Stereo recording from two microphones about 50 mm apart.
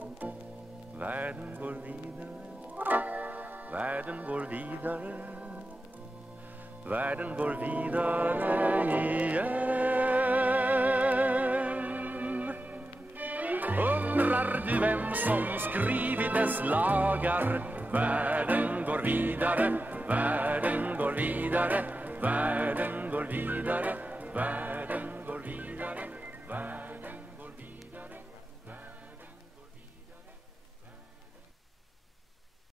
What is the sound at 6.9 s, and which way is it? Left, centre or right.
Mantra, right.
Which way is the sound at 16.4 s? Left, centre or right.
Right.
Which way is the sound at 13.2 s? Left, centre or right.
Right.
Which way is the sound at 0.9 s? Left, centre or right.
Right.